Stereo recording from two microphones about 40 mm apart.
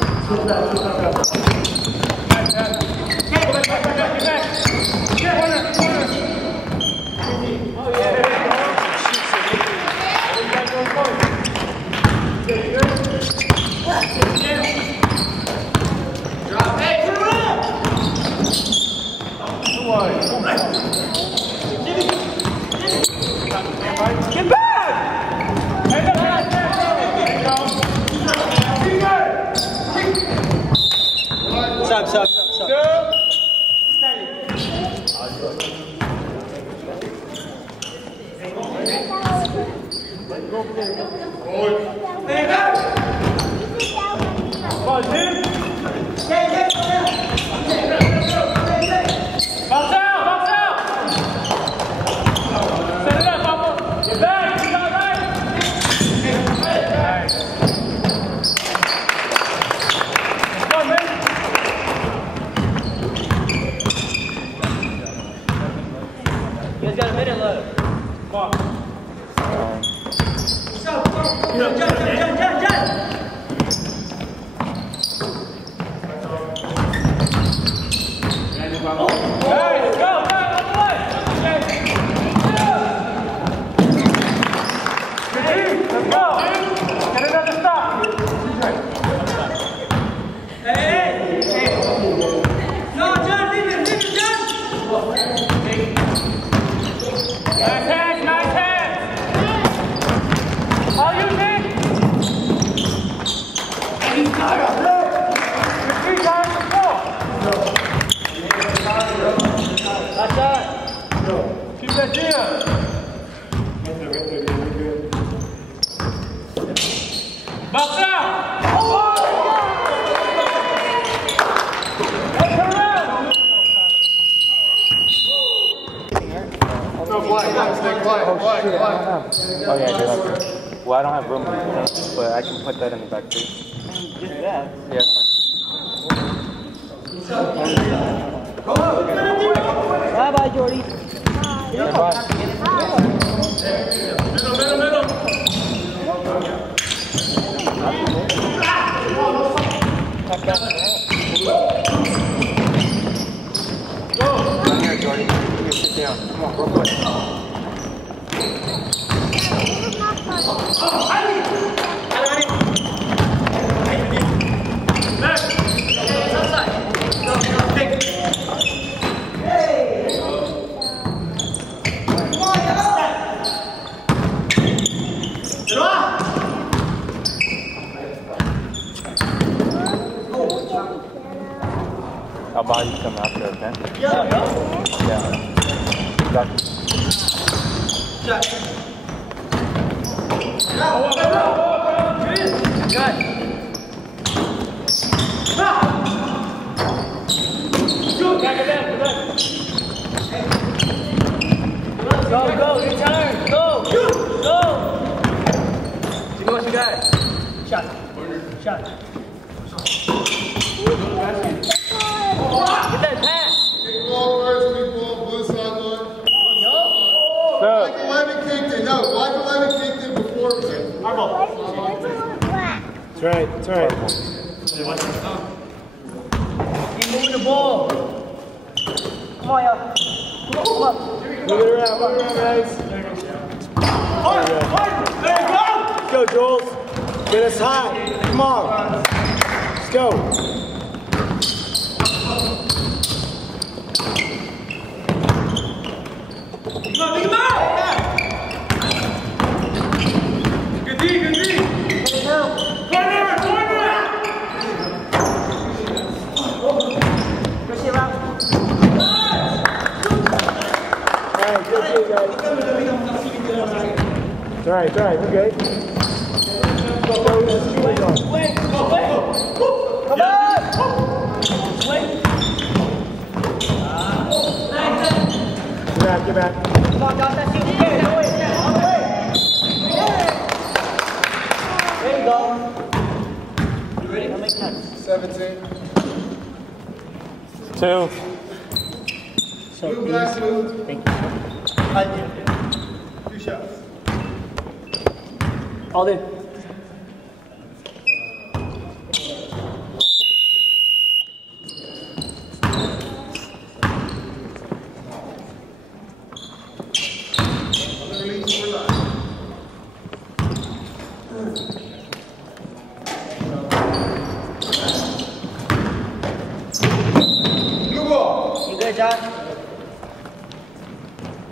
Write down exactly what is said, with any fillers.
Get back! Stop, stop, stop, stop. Oh yeah, I do have room. Well, I don't have room, but I can put that in the back too. Just that? Yeah, it's fine. Bye bye, Jordy. Yeah, bye. Middle, middle, middle. Go. Come here, Jordy. You sit down. Come on, real quick. I'll buy you some after, okay? Yeah. Yeah. Exactly. Shot. Good. Shoot. Back it down. Go, go. Your turn. Go. Go. See what you got. Shot. Shot. Get that pass. Kick forwards, kick forward, blue side line. Yo. Like eleven kicked in. No, like eleven kicked in before. Our ball. That's right. That's right. Keep moving the ball. Come on, y'all. Come up. Move it around. Move it around, guys. There you go. There you go. Let's go, Jules. Get us hot. Come on. Let's go. It's alright, it's alright, we're good. Go, go, go, swing, go, swing, go, swing. Come on! Swing. Get back, get back. Come on, Josh, that's you. Yeah, no way, yeah, on the way. Yeah. There you go. You ready? How many times? seventeen. Two. So, blue, black, blue. Thank you. I did. Two shots. All in. Blue ball. You good, Josh?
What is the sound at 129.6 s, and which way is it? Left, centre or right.
Speech, centre.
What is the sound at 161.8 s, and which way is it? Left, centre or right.
Basketball bounce, centre.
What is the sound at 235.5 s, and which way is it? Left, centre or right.
Basketball bounce, centre.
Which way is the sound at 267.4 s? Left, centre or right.
Left.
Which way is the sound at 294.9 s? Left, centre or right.
Centre.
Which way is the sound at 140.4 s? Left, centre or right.
Centre.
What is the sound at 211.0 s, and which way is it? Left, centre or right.
Speech, centre.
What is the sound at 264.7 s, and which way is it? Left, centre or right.
Speech, left.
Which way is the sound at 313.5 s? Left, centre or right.
Centre.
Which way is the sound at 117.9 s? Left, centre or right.
Left.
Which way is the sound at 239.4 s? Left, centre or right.
Left.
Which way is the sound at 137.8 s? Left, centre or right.
Centre.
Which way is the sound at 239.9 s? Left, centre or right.
Left.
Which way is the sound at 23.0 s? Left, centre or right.
Centre.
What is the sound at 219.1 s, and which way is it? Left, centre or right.
Basketball bounce, centre.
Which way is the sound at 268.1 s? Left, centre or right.
Left.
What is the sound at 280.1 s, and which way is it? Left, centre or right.
Basketball bounce, centre.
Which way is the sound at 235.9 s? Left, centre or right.
Left.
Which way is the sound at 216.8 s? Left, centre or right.
Centre.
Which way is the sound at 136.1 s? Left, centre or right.
Centre.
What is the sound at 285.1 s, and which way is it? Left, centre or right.
Basketball bounce, left.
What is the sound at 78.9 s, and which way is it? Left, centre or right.
Basketball bounce, centre.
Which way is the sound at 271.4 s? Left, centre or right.
Centre.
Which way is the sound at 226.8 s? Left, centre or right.
Centre.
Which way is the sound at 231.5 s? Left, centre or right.
Left.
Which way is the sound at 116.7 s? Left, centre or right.
Centre.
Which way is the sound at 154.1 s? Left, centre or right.
Centre.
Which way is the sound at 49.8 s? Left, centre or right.
Left.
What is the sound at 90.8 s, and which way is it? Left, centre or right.
Basketball bounce, left.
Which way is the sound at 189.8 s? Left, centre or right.
Centre.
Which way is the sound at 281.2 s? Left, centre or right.
Right.